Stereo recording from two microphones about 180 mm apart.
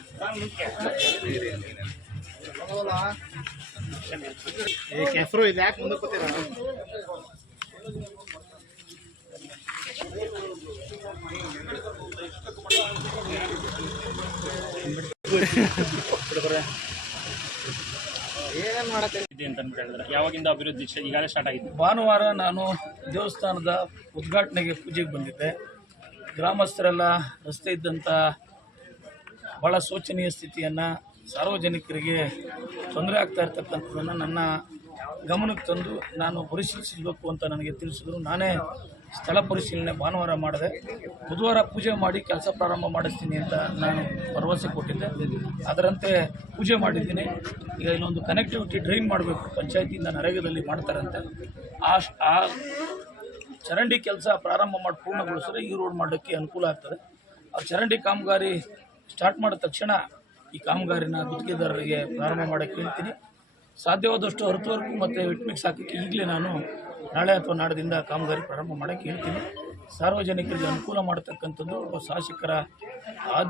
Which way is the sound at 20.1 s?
40° right (ahead or behind).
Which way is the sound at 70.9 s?
10° right (ahead or behind).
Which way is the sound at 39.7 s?
15° right (ahead or behind).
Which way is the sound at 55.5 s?
10° right (ahead or behind).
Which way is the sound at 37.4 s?
15° right (ahead or behind).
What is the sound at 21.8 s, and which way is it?
A man's voice, 15° right (ahead or behind).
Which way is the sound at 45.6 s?
15° right (ahead or behind).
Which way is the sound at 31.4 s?
50° right (ahead or behind).